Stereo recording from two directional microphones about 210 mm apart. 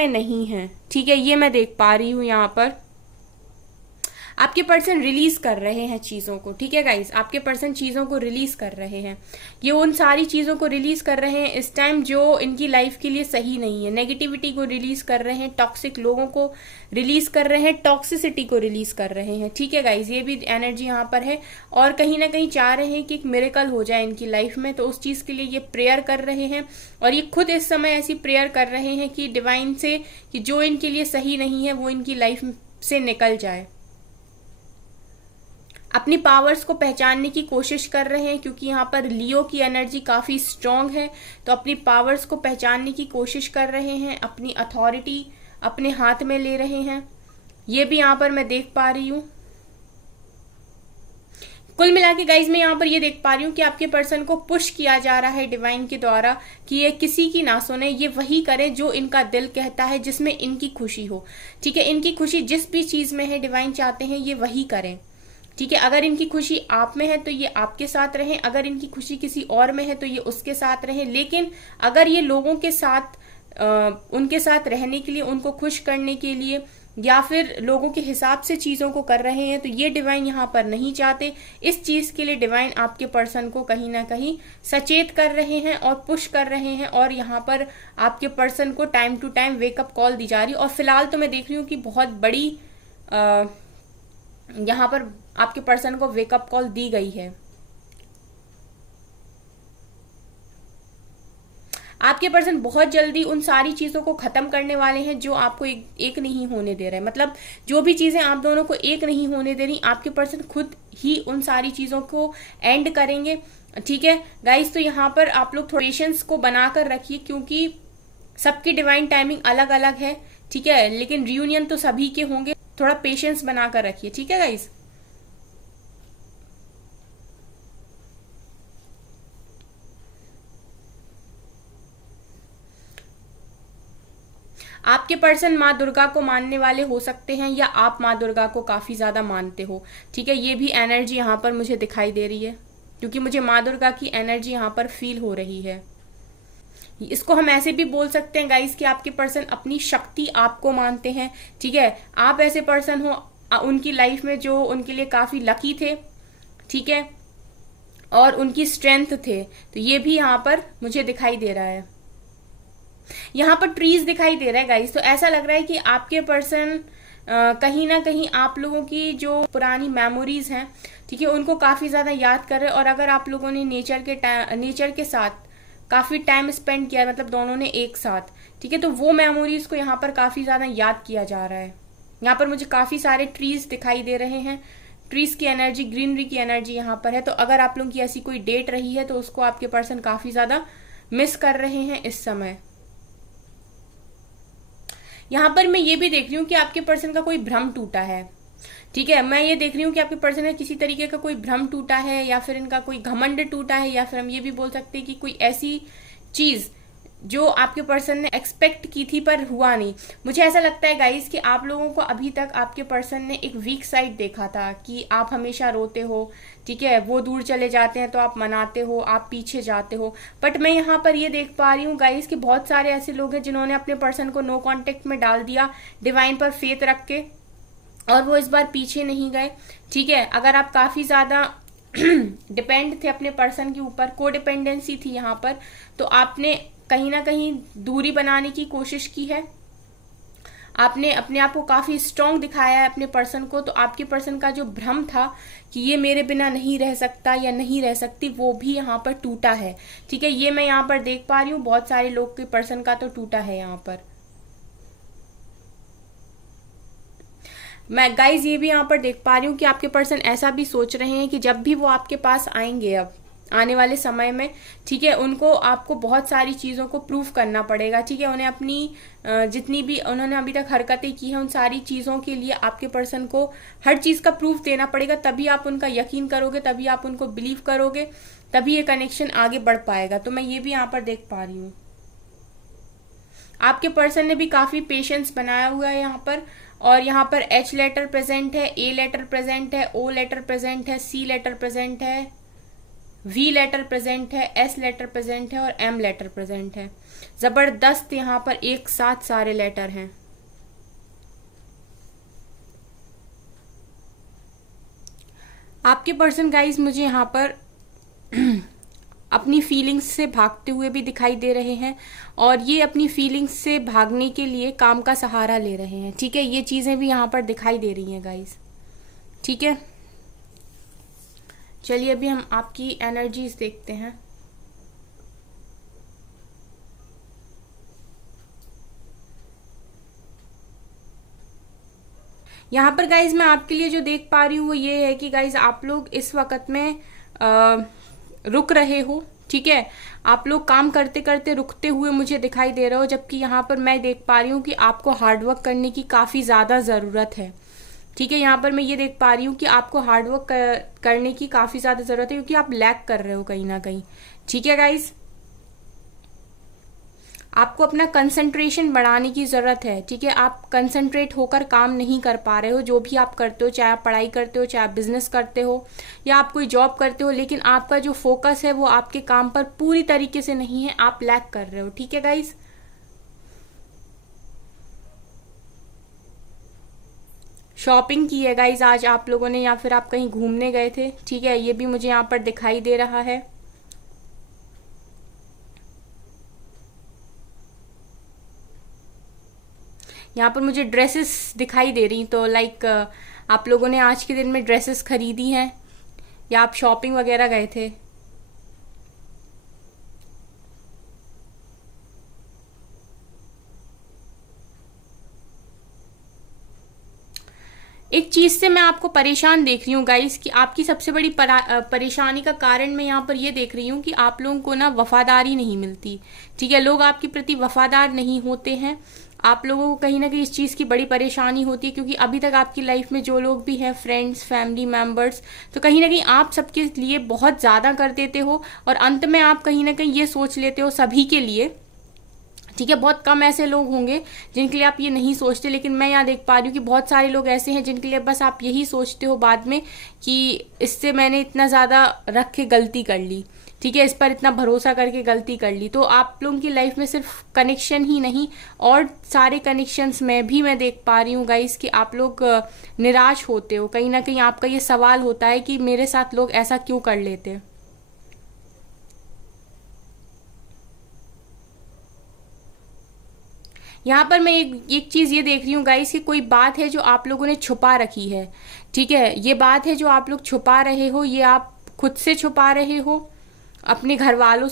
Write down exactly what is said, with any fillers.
नहीं है, ठीक है, ये मैं देख पा रही हूं यहाँ पर। आपके पर्सन रिलीज कर रहे हैं चीजों को, ठीक है गाइस, आपके पर्सन चीजों को रिलीज कर रहे हैं। ये उन सारी चीजों को रिलीज कर रहे हैं इस टाइम जो इनकी लाइफ के लिए सही नहीं है। नेगेटिविटी को रिलीज कर रहे हैं, टॉक्सिक लोगों को रिलीज कर रहे हैं, टॉक्सिसिटी को रिलीज कर रहे हैं, ठीक है गाइस, ये भी एनर्जी यहाँ पर है। और कहीं ना कहीं चाह रहे हैं कि एक मिरेकल हो जाए इनकी लाइफ में, तो उस चीज के लिए ये प्रेयर कर रहे हैं। और ये खुद इस समय ऐसी प्रेयर कर रहे हैं कि डिवाइन से कि जो इनके लिए सही नहीं है वो इनकी लाइफ से निकल जाए। अपनी पावर्स को पहचानने की कोशिश कर रहे हैं, क्योंकि यहाँ पर लियो की एनर्जी काफी स्ट्रांग है, तो अपनी पावर्स को पहचानने की कोशिश कर रहे हैं, अपनी अथॉरिटी अपने हाथ में ले रहे हैं, ये भी यहाँ पर मैं देख पा रही हूँ। कुल मिला के गाइज मैं यहाँ पर ये देख पा रही हूँ कि आपके पर्सन को पुश किया जा रहा है डिवाइन के द्वारा कि ये किसी की ना सुने, ये वही करे जो इनका दिल कहता है, जिसमें इनकी खुशी हो, ठीक है। इनकी खुशी जिस भी चीज में है डिवाइन चाहते हैं ये वही करें, ठीक है। अगर इनकी खुशी आप में है तो ये आपके साथ रहें, अगर इनकी खुशी किसी और में है तो ये उसके साथ रहें। लेकिन अगर ये लोगों के साथ आ, उनके साथ रहने के लिए, उनको खुश करने के लिए या फिर लोगों के हिसाब से चीजों को कर रहे हैं तो ये डिवाइन यहाँ पर नहीं चाहते। इस चीज के लिए डिवाइन आपके पर्सन को कहीं ना कहीं सचेत कर रहे हैं और पुश कर रहे हैं, और यहाँ पर आपके पर्सन को time to time wake up call दी जा रही है। और फिलहाल तो मैं देख रही हूँ कि बहुत बड़ी आ, यहाँ पर आपके पर्सन को वेकअप कॉल दी गई है। आपके पर्सन बहुत जल्दी उन सारी चीजों को खत्म करने वाले हैं जो आपको एक, एक नहीं होने दे रहे। मतलब जो भी चीजें आप दोनों को एक नहीं होने दे रही, आपके पर्सन खुद ही उन सारी चीजों को एंड करेंगे, ठीक है गाइस। तो यहाँ पर आप लोग थोड़ा पेशेंस को बनाकर रखिए, क्योंकि सबकी डिवाइन टाइमिंग अलग अलग है, ठीक है, लेकिन रियूनियन तो सभी के होंगे। थोड़ा पेशेंस बनाकर रखिए, ठीक है गाइस। आपके पर्सन माँ दुर्गा को मानने वाले हो सकते हैं या आप माँ दुर्गा को काफी ज्यादा मानते हो, ठीक है, ये भी एनर्जी यहाँ पर मुझे दिखाई दे रही है, क्योंकि मुझे माँ दुर्गा की एनर्जी यहाँ पर फील हो रही है। इसको हम ऐसे भी बोल सकते हैं गाइस कि आपके पर्सन अपनी शक्ति आपको मानते हैं, ठीक है। आप ऐसे पर्सन हो उनकी लाइफ में जो उनके लिए काफी लकी थे, ठीक है, और उनकी स्ट्रेंथ थे, तो ये भी यहाँ पर मुझे दिखाई दे रहा है। यहाँ पर ट्रीज दिखाई दे रहा है गाइस, तो ऐसा लग रहा है कि आपके पर्सन कहीं ना कहीं आप लोगों की जो पुरानी मेमोरीज हैं, ठीक है, उनको काफी ज्यादा याद कर रहे हैं। और अगर आप लोगों ने नेचर के नेचर के साथ काफी टाइम स्पेंड किया, मतलब दोनों ने एक साथ, ठीक है, तो वो मेमोरीज को यहाँ पर काफी ज्यादा याद किया जा रहा है। यहाँ पर मुझे काफी सारे ट्रीज दिखाई दे रहे हैं, ट्रीज की एनर्जी, ग्रीनरी की एनर्जी यहाँ पर है। तो अगर आप लोगों की ऐसी कोई डेट रही है तो उसको आपके पर्सन काफी ज्यादा मिस कर रहे हैं इस समय। यहाँ पर मैं ये भी देख रही हूँ कि आपके पर्सन का कोई भ्रम टूटा है, ठीक है। मैं ये देख रही हूँ कि आपके पर्सन का किसी तरीके का कोई भ्रम टूटा है, या फिर इनका कोई घमंड टूटा है, या फिर हम ये भी बोल सकते हैं कि कोई ऐसी चीज जो आपके पर्सन ने एक्सपेक्ट की थी पर हुआ नहीं। मुझे ऐसा लगता है गाइस कि आप लोगों को अभी तक आपके पर्सन ने एक वीक साइड देखा था कि आप हमेशा रोते हो, ठीक है, वो दूर चले जाते हैं तो आप मनाते हो, आप पीछे जाते हो। बट मैं यहाँ पर ये देख पा रही हूँ गाइस कि बहुत सारे ऐसे लोग हैं जिन्होंने अपने पर्सन को नो कांटेक्ट में डाल दिया डिवाइन पर फेथ रख के, और वो इस बार पीछे नहीं गए, ठीक है। अगर आप काफी ज्यादा डिपेंड थे अपने पर्सन के ऊपर, को डिपेंडेंसी थी यहाँ पर, तो आपने कहीं ना कहीं दूरी बनाने की कोशिश की है, आपने अपने आप को काफी स्ट्रांग दिखाया है अपने पर्सन को, तो आपके पर्सन का जो भ्रम था कि ये मेरे बिना नहीं रह सकता या नहीं रह सकती, वो भी यहाँ पर टूटा है। ठीक है, ये मैं यहाँ पर देख पा रही हूँ, बहुत सारे लोग के पर्सन का तो टूटा है यहाँ पर। मैं गाइज ये भी यहाँ पर देख पा रही हूँ कि आपके पर्सन ऐसा भी सोच रहे हैं कि जब भी वो आपके पास आएंगे अब आने वाले समय में, ठीक है, उनको आपको बहुत सारी चीज़ों को प्रूव करना पड़ेगा। ठीक है, उन्हें अपनी जितनी भी उन्होंने अभी तक हरकतें की हैं उन सारी चीज़ों के लिए आपके पर्सन को हर चीज़ का प्रूफ देना पड़ेगा, तभी आप उनका यकीन करोगे, तभी आप उनको बिलीव करोगे, तभी ये कनेक्शन आगे बढ़ पाएगा। तो मैं ये भी यहाँ पर देख पा रही हूँ आपके पर्सन ने भी काफ़ी पेशेंस बनाया हुआ है यहाँ पर, और यहाँ पर एच लेटर प्रेजेंट है, ए लेटर प्रेजेंट है, ओ लेटर प्रेजेंट है, सी लेटर प्रेजेंट है, वी लेटर प्रेजेंट है, एस लेटर प्रेजेंट है और एम लेटर प्रेजेंट है। जबरदस्त यहाँ पर एक साथ सारे लेटर हैं। आपके पर्सन गाइज मुझे यहाँ पर अपनी फीलिंग्स से भागते हुए भी दिखाई दे रहे हैं, और ये अपनी फीलिंग्स से भागने के लिए काम का सहारा ले रहे हैं। ठीक है, ये चीजें भी यहाँ पर दिखाई दे रही हैं गाइज। ठीक है, चलिए अभी हम आपकी एनर्जीज देखते हैं। यहाँ पर गाइज मैं आपके लिए जो देख पा रही हूँ वो ये है कि गाइज आप लोग इस वक्त में आ, रुक रहे हो। ठीक है, आप लोग काम करते करते रुकते हुए मुझे दिखाई दे रहे हो, जबकि यहाँ पर मैं देख पा रही हूँ कि आपको हार्डवर्क करने की काफी ज्यादा जरूरत है। ठीक है, यहाँ पर मैं ये देख पा रही हूँ कि आपको हार्डवर्क कर, करने की काफी ज्यादा जरूरत है, क्योंकि आप लैग कर रहे हो कहीं ना कहीं। ठीक है गाइज, आपको अपना कंसंट्रेशन बढ़ाने की जरूरत है। ठीक है, आप कंसंट्रेट होकर काम नहीं कर पा रहे हो, जो भी आप करते हो, चाहे आप पढ़ाई करते हो, चाहे आप बिजनेस करते हो या आप कोई जॉब करते हो, लेकिन आपका जो फोकस है वो आपके काम पर पूरी तरीके से नहीं है, आप लैग कर रहे हो। ठीक है गाइज, शॉपिंग की है गाइज आज आप लोगों ने, या फिर आप कहीं घूमने गए थे। ठीक है, ये भी मुझे यहाँ पर दिखाई दे रहा है। यहाँ पर मुझे ड्रेसेस दिखाई दे रही, तो लाइक आप लोगों ने आज के दिन में ड्रेसेस खरीदी हैं या आप शॉपिंग वगैरह गए थे। एक चीज से मैं आपको परेशान देख रही हूँ गाइस, कि आपकी सबसे बड़ी परेशानी का कारण मैं यहाँ पर ये देख रही हूँ कि आप लोगों को ना वफादारी नहीं मिलती। ठीक है, लोग आपके प्रति वफादार नहीं होते हैं। आप लोगों को कहीं ना कहीं इस चीज़ की बड़ी परेशानी होती है, क्योंकि अभी तक आपकी लाइफ में जो लोग भी हैं, फ्रेंड्स, फैमिली मेंबर्स, तो कहीं ना कहीं आप सबके लिए बहुत ज़्यादा कर देते हो, और अंत में आप कहीं ना कहीं ये सोच लेते हो सभी के लिए। ठीक है, बहुत कम ऐसे लोग होंगे जिनके लिए आप ये नहीं सोचते, लेकिन मैं यहाँ देख पा रही हूँ कि बहुत सारे लोग ऐसे हैं जिनके लिए बस आप यही सोचते हो बाद में कि इससे मैंने इतना ज़्यादा रख के गलती कर ली। ठीक है, इस पर इतना भरोसा करके गलती कर ली। तो आप लोगों की लाइफ में सिर्फ कनेक्शन ही नहीं, और सारे कनेक्शंस में भी मैं देख पा रही हूँ गाइस कि आप लोग निराश होते हो। कहीं ना कहीं आपका ये सवाल होता है कि मेरे साथ लोग ऐसा क्यों कर लेते हैं। यहाँ पर मैं एक एक चीज़ ये देख रही हूँ गाइस कि कोई बात है जो आप लोगों ने छुपा रखी है। ठीक है, ये बात है जो आप लोग छुपा रहे हो, ये आप खुद से छुपा रहे हो, अपने घर वालों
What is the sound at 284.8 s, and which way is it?
Speech, 50° right (ahead or behind).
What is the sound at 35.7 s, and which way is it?
Speech, 50° right (ahead or behind).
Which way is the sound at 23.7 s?
50° right (ahead or behind).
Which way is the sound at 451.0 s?
50° right (ahead or behind).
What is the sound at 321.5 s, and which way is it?
Speech, 50° right (ahead or behind).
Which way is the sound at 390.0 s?
50° right (ahead or behind).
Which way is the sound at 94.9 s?
50° right (ahead or behind).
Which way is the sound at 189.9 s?
50° right (ahead or behind).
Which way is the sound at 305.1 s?
45° right (ahead or behind).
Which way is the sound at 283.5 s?
50° right (ahead or behind).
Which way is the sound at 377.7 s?
50° right (ahead or behind).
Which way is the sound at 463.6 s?
50° right (ahead or behind).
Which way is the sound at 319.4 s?
45° right (ahead or behind).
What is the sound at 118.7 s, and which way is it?
A woman's voice, 50° right (ahead or behind).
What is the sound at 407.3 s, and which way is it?
Speech, 50° right (ahead or behind).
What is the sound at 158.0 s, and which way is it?
A woman's voice, 50° right (ahead or behind).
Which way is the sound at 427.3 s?
55° right (ahead or behind).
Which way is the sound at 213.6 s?
50° right (ahead or behind).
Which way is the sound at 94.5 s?
50° right (ahead or behind).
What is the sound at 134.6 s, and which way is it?
A woman's voice, 50° right (ahead or behind).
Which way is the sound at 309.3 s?
50° right (ahead or behind).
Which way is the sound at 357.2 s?
50° right (ahead or behind).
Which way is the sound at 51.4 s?
50° right (ahead or behind).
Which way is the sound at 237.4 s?
50° right (ahead or behind).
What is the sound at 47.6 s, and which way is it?
A woman's voice, 50° right (ahead or behind).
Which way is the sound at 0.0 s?
35° right (ahead or behind).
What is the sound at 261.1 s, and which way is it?
A woman's voice, 50° right (ahead or behind).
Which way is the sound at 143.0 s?
50° right (ahead or behind).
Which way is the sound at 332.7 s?
50° right (ahead or behind).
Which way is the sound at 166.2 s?
50° right (ahead or behind).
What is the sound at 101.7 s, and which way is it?
A woman's voice, 50° right (ahead or behind).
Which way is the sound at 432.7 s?
50° right (ahead or behind).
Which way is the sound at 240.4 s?
50° right (ahead or behind).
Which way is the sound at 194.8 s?
50° right (ahead or behind).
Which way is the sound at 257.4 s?
50° right (ahead or behind).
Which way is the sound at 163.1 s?
50° right (ahead or behind).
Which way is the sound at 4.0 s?
50° right (ahead or behind).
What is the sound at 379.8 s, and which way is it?
A woman's voice, 55° right (ahead or behind).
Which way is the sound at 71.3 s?
50° right (ahead or behind).